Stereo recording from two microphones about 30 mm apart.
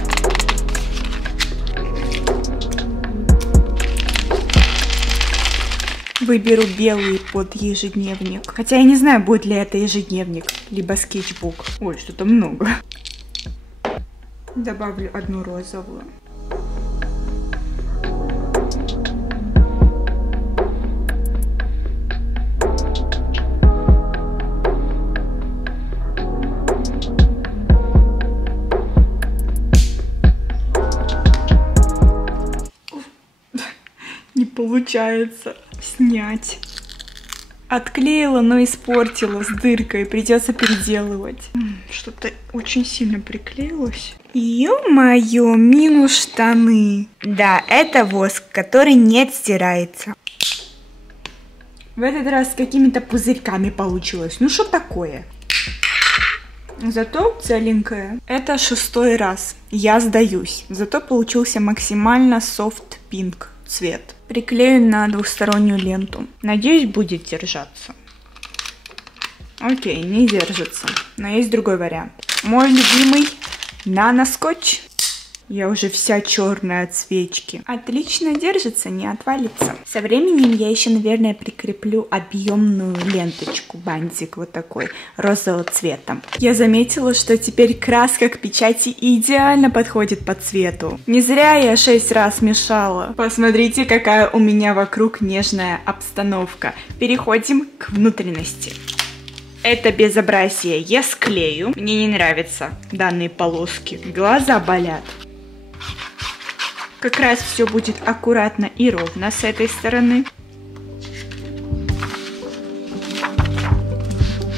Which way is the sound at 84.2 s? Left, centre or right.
Right.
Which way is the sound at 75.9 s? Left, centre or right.
Right.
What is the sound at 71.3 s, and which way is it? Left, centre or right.
Speech, right.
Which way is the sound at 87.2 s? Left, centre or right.
Right.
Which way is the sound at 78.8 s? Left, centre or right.
Right.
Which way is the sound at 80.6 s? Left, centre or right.
Right.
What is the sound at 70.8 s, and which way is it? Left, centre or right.
Speech, centre.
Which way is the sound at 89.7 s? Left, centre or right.
Right.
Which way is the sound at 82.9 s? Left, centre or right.
Centre.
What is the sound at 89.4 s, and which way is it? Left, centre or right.
Speech, right.